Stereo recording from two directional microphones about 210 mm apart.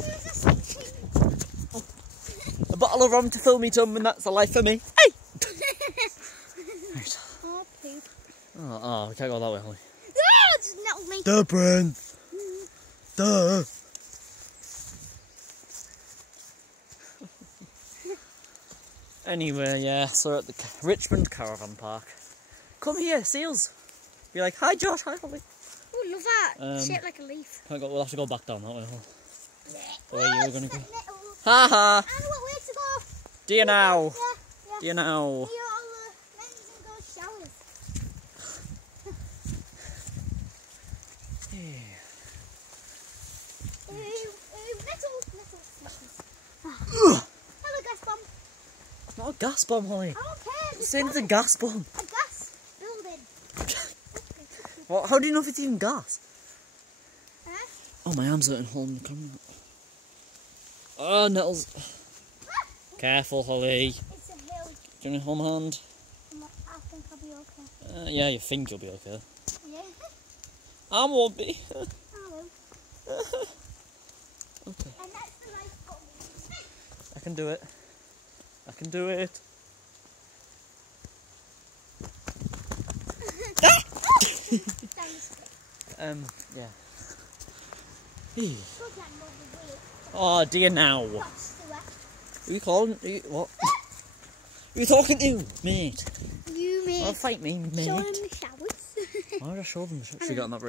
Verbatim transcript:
A bottle of rum to fill me tum, and that's a life for me. Hey! Right. Oh, poop. Oh, oh, we can't go that way, Holly. Oh, it's not me. Duh, Prince. Duh. Anyway, yeah, so we're at the Richmond Caravan Park. Come here, seals. Be like, hi Josh, hi Holly. Oh, love that. Um, Shit like a leaf. Can't go, we'll have to go back down that way, Holly. The way you were going to go. Ha ha! I know what way to go. Do you now? Yeah, yeah. Do you know? Do you all the men's and girls' showers? Yeah. Ooh, ooh, metal, metal, metal. Hello, gas bomb. It's not a gas bomb, Holly. I don't care. You're saying it's a gas bomb. A gas building. What? How do you know if it's even gas? Huh? Oh, my arms hurting holding the camera. Oh, nettles. Careful, Holly. It's a hill. Do you want a home hand? I think I'll be okay. Uh, yeah, you think you'll be okay. Yeah. I won't be. I will. Okay. And that's the life for me. I can do it. I can do it. um, yeah. Oh dear now. Are you calling? Are you, what? Are you talking to, mate? You, mate. Oh, fight me, mate. Show them the showers. Why would I show them the showers? She got on that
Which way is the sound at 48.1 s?
50° right (ahead or behind).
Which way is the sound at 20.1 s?
15° right (ahead or behind).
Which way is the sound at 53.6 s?
15° right (ahead or behind).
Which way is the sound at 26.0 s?
45° left (ahead or behind).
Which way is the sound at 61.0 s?
30° right (ahead or behind).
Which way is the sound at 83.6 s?
35° right (ahead or behind).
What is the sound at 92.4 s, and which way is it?
Speech, 20° right (ahead or behind).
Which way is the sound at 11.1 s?
5° left (ahead or behind).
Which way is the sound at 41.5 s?
20° right (ahead or behind).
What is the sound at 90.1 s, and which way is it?
Speech, 25° right (ahead or behind).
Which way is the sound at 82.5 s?
20° right (ahead or behind).